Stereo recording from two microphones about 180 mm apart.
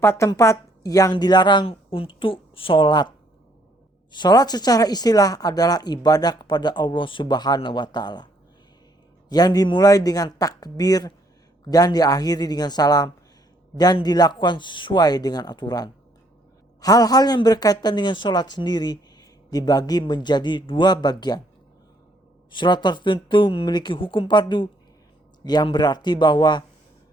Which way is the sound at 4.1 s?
25° left (ahead or behind).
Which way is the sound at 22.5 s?
25° left (ahead or behind).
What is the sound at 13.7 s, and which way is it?
Speech, 20° left (ahead or behind).